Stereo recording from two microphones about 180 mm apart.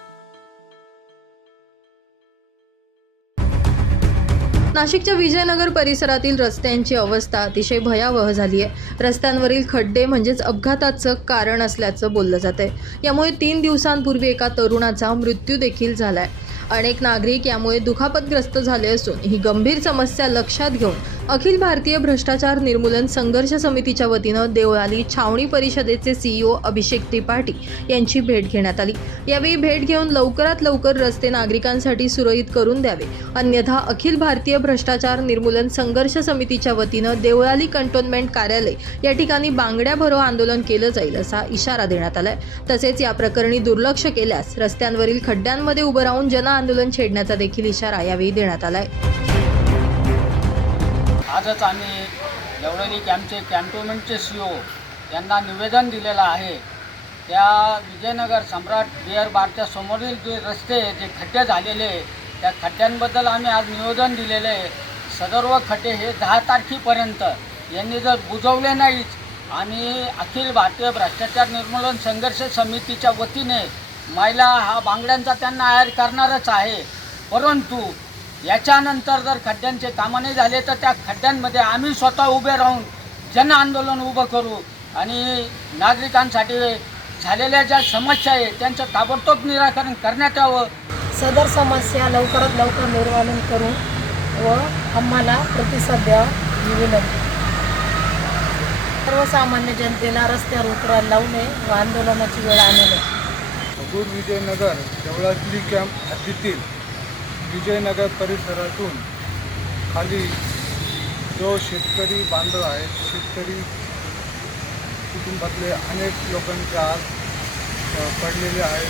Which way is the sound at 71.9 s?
Centre (ahead or behind).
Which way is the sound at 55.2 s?
Centre (ahead or behind).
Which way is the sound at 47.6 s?
15° right (ahead or behind).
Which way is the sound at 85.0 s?
Centre (ahead or behind).